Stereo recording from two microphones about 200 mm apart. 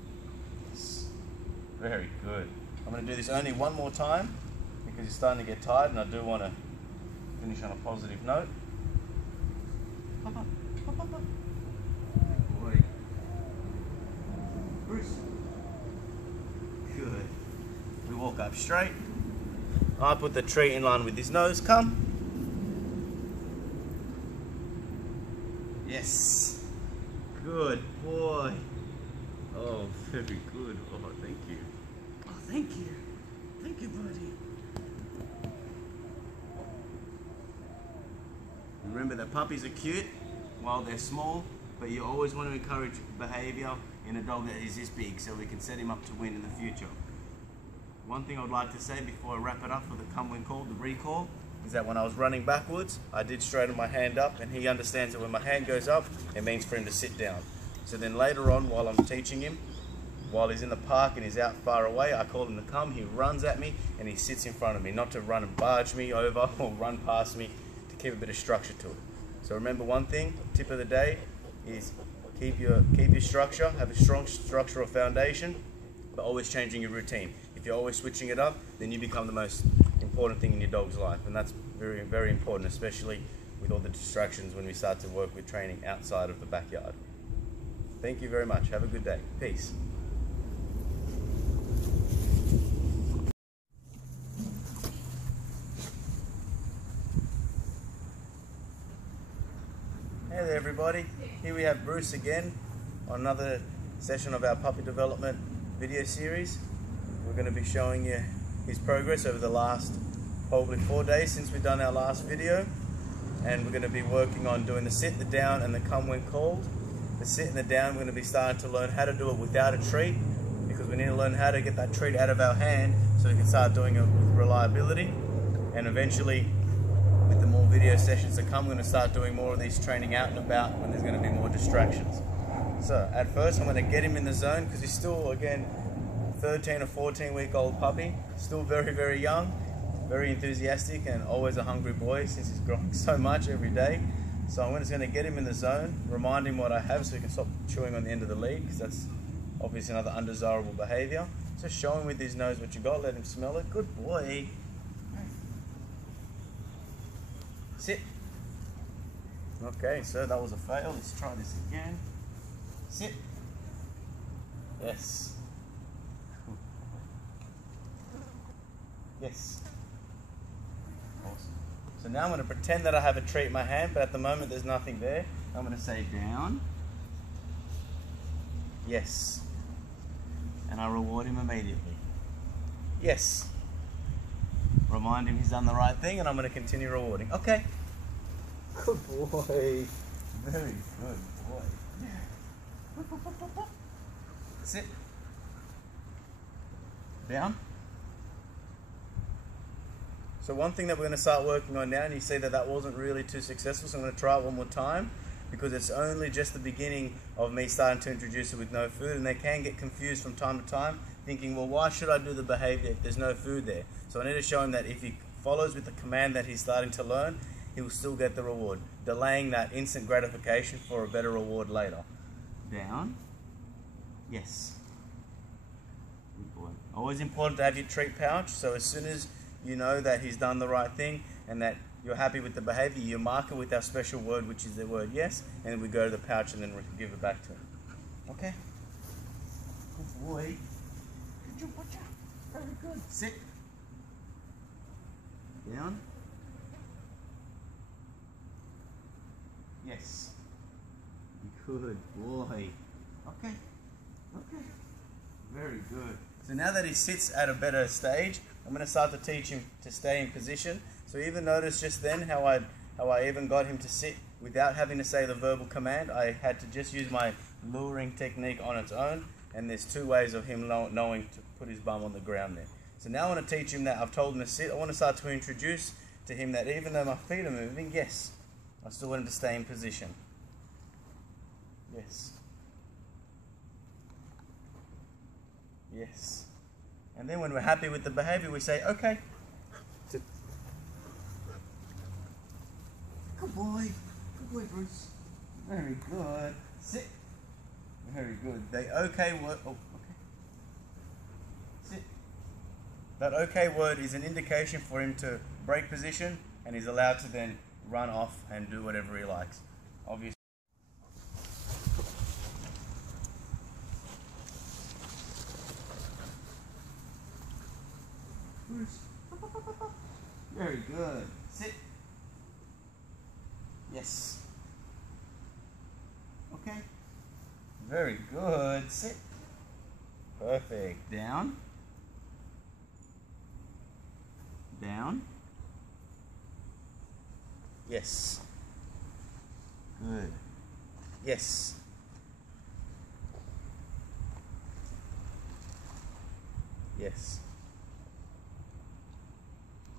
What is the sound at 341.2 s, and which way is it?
Speech, 5° right (ahead or behind).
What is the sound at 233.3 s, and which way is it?
Speech, 5° right (ahead or behind).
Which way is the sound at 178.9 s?
Centre (ahead or behind).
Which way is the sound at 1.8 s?
10° right (ahead or behind).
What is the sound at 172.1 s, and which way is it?
Speech, 5° left (ahead or behind).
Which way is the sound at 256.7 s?
Centre (ahead or behind).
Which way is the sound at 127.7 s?
Centre (ahead or behind).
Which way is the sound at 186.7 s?
Centre (ahead or behind).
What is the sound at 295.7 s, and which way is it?
A man's voice, 10° right (ahead or behind).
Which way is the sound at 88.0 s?
5° left (ahead or behind).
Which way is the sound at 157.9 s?
5° left (ahead or behind).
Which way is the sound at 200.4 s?
5° right (ahead or behind).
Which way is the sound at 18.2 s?
5° left (ahead or behind).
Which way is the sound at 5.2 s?
10° right (ahead or behind).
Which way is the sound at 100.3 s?
5° right (ahead or behind).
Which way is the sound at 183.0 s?
Centre (ahead or behind).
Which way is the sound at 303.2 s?
Centre (ahead or behind).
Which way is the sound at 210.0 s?
5° right (ahead or behind).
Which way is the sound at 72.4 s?
5° left (ahead or behind).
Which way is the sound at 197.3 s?
5° right (ahead or behind).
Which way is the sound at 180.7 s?
5° left (ahead or behind).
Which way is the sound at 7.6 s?
5° right (ahead or behind).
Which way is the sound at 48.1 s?
Centre (ahead or behind).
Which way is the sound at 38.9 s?
Centre (ahead or behind).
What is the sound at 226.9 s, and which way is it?
Speech, centre (ahead or behind).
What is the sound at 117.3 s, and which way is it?
Speech, centre (ahead or behind).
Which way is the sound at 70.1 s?
5° left (ahead or behind).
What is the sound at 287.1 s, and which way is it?
A man's voice, 5° right (ahead or behind).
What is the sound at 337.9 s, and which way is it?
Speech, centre (ahead or behind).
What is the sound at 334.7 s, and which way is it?
Speech, centre (ahead or behind).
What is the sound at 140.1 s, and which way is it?
Speech, centre (ahead or behind).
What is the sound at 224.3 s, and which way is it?
Speech, centre (ahead or behind).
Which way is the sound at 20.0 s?
Centre (ahead or behind).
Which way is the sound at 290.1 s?
5° left (ahead or behind).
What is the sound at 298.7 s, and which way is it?
A man's voice, 10° right (ahead or behind).